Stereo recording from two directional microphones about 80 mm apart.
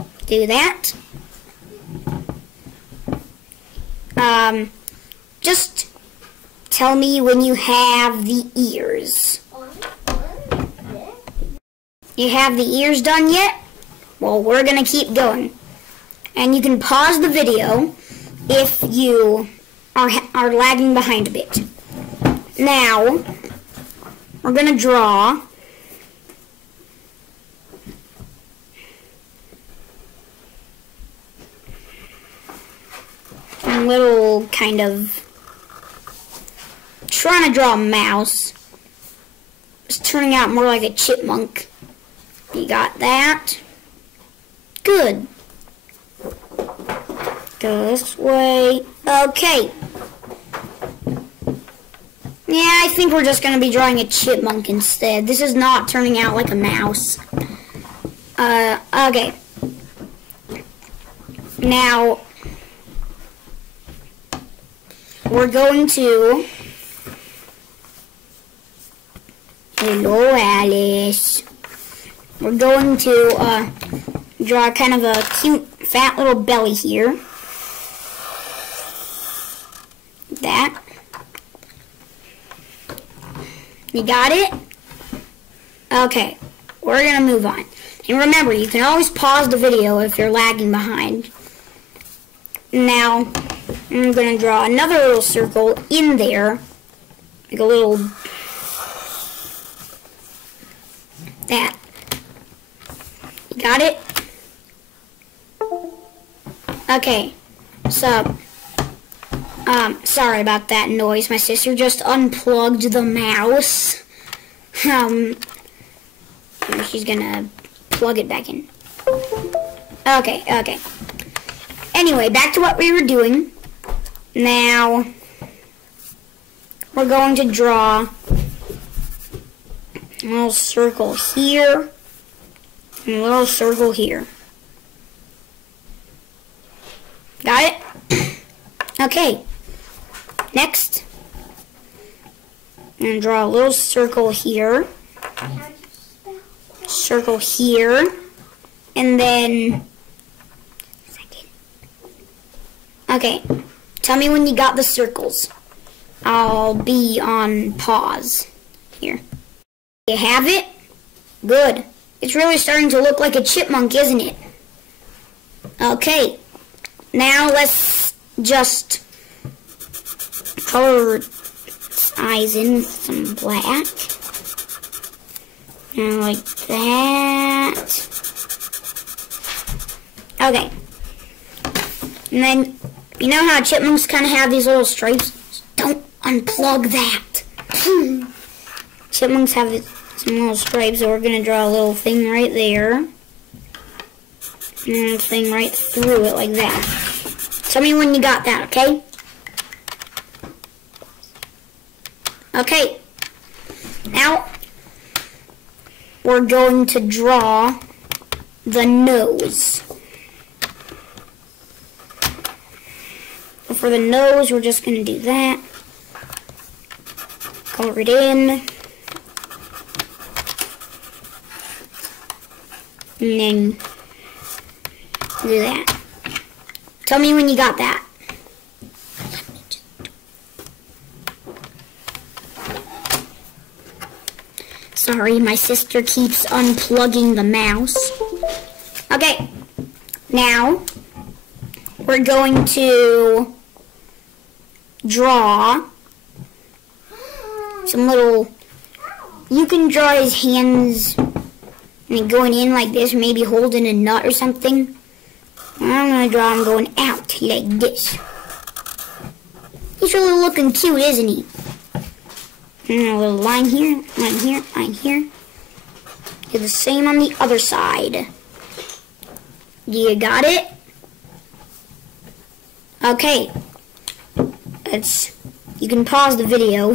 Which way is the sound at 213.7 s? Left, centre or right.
Centre.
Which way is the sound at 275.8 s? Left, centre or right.
Centre.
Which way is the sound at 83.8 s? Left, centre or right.
Centre.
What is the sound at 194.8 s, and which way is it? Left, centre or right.
Speech, centre.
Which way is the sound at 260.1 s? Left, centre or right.
Centre.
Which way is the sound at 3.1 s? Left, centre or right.
Centre.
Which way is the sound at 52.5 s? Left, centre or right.
Centre.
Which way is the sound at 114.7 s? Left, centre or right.
Centre.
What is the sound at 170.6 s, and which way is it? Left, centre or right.
Speech, centre.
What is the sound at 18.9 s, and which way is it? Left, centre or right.
Child singing, centre.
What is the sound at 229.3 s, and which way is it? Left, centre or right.
Vehicle, centre.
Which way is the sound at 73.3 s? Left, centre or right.
Centre.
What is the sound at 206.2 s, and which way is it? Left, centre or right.
Speech, centre.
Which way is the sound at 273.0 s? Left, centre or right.
Centre.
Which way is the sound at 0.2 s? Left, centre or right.
Centre.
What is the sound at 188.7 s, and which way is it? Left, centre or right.
Speech, centre.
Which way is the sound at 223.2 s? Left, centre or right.
Centre.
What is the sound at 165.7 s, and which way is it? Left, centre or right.
Speech, centre.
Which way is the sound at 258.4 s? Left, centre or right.
Centre.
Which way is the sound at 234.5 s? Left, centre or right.
Centre.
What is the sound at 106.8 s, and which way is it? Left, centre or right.
Speech, centre.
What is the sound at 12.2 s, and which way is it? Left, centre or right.
Child singing, centre.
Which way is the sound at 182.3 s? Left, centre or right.
Centre.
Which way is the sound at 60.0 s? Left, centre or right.
Centre.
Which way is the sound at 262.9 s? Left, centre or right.
Centre.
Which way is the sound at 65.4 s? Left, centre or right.
Centre.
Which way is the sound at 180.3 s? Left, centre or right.
Centre.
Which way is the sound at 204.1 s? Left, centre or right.
Centre.